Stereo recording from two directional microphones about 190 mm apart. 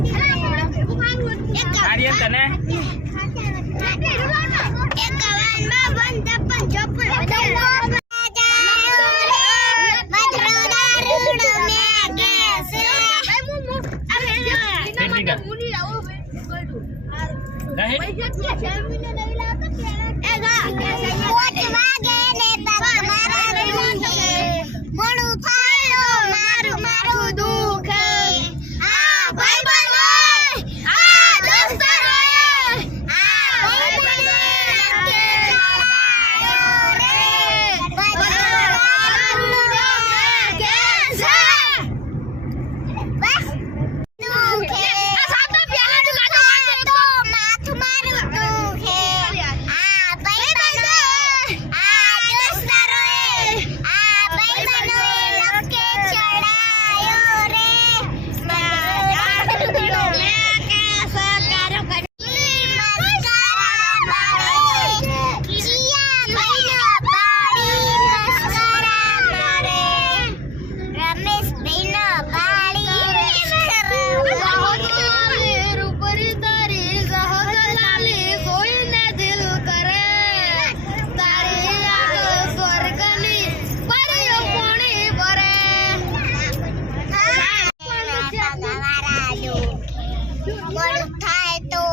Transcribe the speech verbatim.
આર્યન તને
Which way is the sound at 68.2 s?
5° right (ahead or behind).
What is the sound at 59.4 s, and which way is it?
Vehicle, 25° right (ahead or behind).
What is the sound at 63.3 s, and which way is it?
Children playing, 15° right (ahead or behind).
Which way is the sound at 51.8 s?
20° right (ahead or behind).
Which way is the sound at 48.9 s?
20° right (ahead or behind).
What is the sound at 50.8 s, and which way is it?
Children playing, centre (ahead or behind).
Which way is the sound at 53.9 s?
25° right (ahead or behind).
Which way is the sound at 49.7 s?
25° right (ahead or behind).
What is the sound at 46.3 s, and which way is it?
Child singing, 20° right (ahead or behind).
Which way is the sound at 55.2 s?
20° right (ahead or behind).